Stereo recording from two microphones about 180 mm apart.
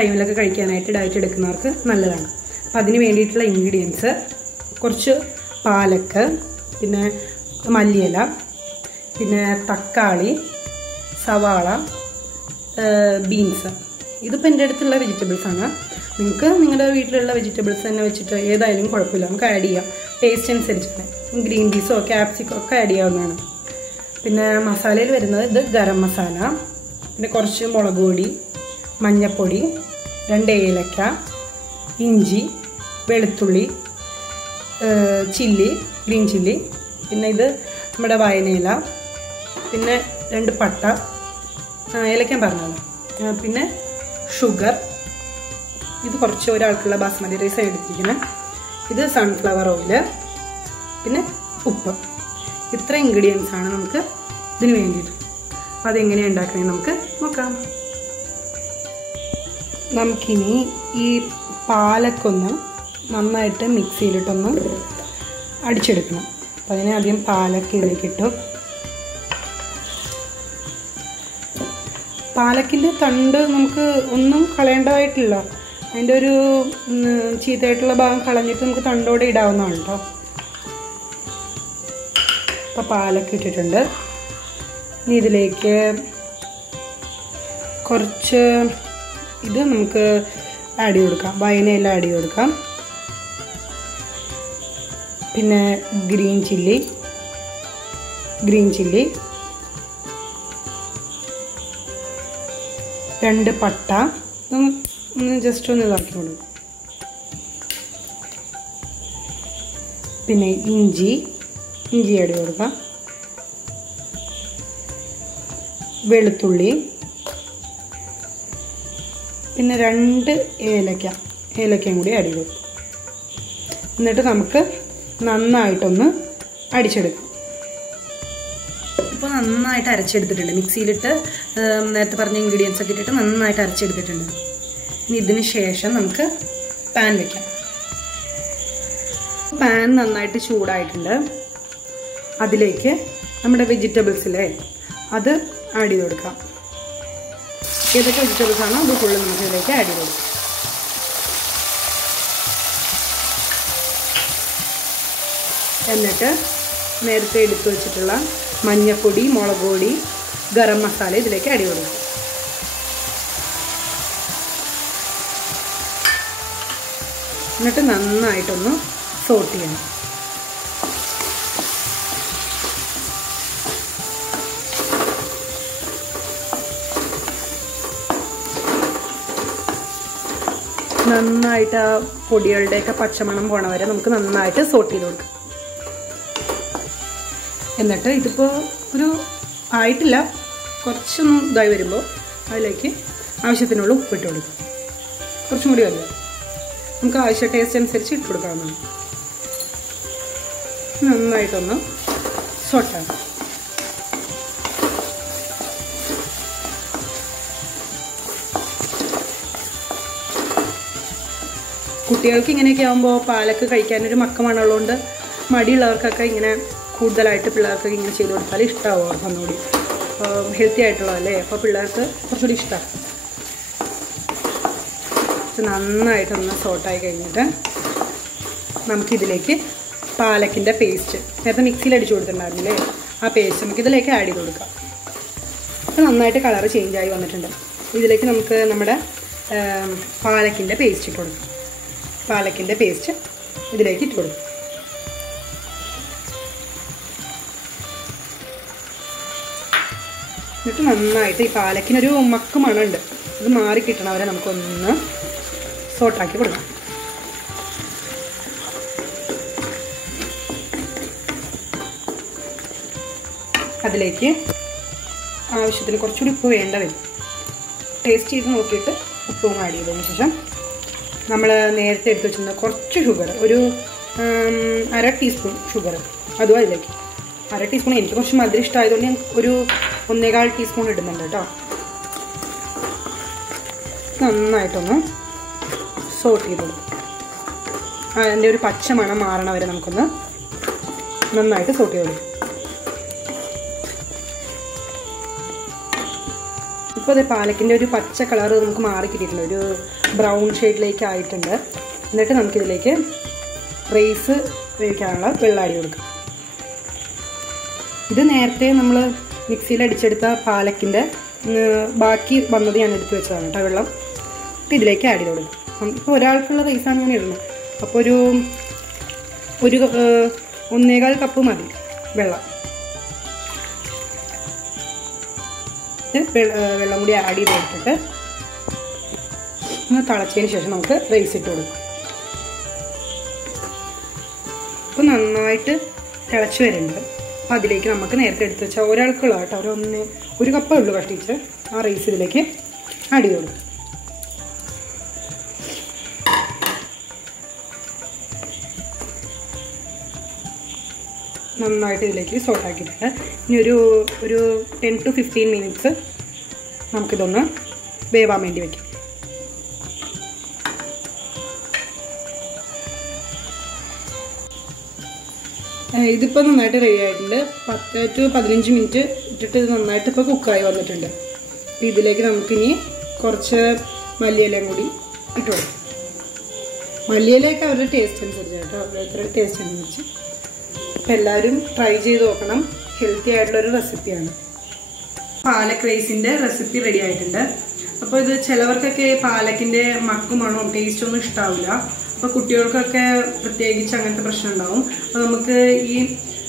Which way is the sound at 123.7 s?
5° right (ahead or behind).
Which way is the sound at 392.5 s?
5° right (ahead or behind).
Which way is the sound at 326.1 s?
5° left (ahead or behind).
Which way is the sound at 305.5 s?
5° left (ahead or behind).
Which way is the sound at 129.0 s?
Centre (ahead or behind).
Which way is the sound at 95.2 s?
Centre (ahead or behind).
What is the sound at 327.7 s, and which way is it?
Speech, centre (ahead or behind).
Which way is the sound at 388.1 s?
5° right (ahead or behind).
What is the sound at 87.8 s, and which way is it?
Music, 10° right (ahead or behind).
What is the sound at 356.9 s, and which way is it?
Speech, centre (ahead or behind).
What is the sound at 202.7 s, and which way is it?
Speech, centre (ahead or behind).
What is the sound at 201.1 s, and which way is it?
Speech, 10° right (ahead or behind).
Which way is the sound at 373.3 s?
25° right (ahead or behind).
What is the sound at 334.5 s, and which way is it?
Speech, 5° right (ahead or behind).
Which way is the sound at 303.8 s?
Centre (ahead or behind).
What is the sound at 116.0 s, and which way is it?
Speech, centre (ahead or behind).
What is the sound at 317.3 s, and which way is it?
Speech, centre (ahead or behind).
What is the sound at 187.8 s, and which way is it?
Speech, 5° left (ahead or behind).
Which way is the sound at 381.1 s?
20° right (ahead or behind).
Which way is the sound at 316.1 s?
20° left (ahead or behind).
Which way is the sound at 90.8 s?
5° right (ahead or behind).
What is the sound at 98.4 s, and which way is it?
Speech, 5° right (ahead or behind).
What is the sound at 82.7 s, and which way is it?
Speech, centre (ahead or behind).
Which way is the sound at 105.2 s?
Centre (ahead or behind).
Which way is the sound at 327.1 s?
10° left (ahead or behind).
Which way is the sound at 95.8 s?
Centre (ahead or behind).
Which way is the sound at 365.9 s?
25° right (ahead or behind).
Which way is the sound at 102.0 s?
Centre (ahead or behind).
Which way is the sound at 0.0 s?
5° right (ahead or behind).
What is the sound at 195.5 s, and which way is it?
Speech, 5° left (ahead or behind).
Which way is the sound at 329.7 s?
Centre (ahead or behind).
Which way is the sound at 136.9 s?
Centre (ahead or behind).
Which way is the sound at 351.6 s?
Centre (ahead or behind).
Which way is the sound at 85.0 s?
5° right (ahead or behind).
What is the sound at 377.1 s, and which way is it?
Speech, 25° right (ahead or behind).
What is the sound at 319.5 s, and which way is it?
Speech, 5° left (ahead or behind).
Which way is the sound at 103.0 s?
Centre (ahead or behind).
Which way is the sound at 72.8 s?
Centre (ahead or behind).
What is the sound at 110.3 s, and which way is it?
Speech, 5° right (ahead or behind).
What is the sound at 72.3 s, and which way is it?
Music, 15° right (ahead or behind).